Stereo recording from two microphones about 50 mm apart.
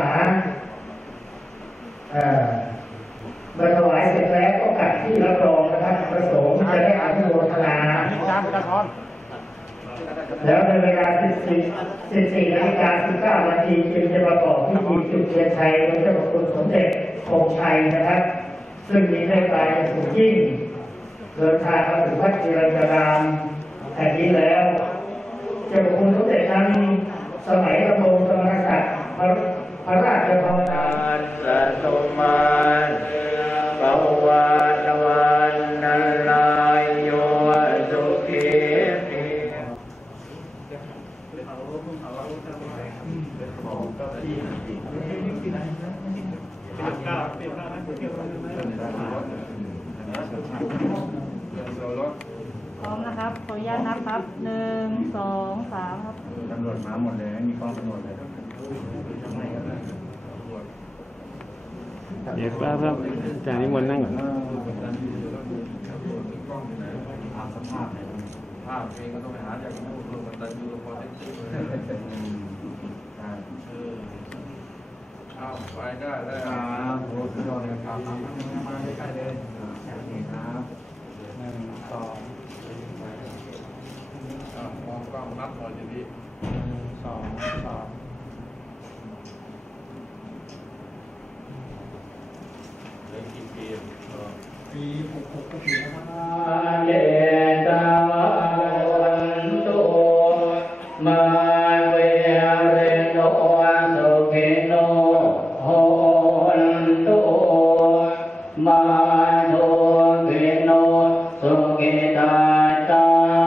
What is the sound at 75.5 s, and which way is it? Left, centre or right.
Speech, centre.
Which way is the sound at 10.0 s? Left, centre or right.
Centre.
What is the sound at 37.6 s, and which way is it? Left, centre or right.
Chant, centre.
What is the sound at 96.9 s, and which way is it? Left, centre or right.
Chant, centre.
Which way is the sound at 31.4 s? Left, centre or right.
Left.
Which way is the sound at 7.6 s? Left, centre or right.
Centre.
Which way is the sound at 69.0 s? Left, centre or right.
Centre.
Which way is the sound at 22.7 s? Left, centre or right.
Centre.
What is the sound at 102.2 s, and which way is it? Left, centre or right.
Chant, left.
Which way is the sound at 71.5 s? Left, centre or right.
Centre.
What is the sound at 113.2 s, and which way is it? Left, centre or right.
Music, centre.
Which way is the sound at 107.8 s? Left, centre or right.
Centre.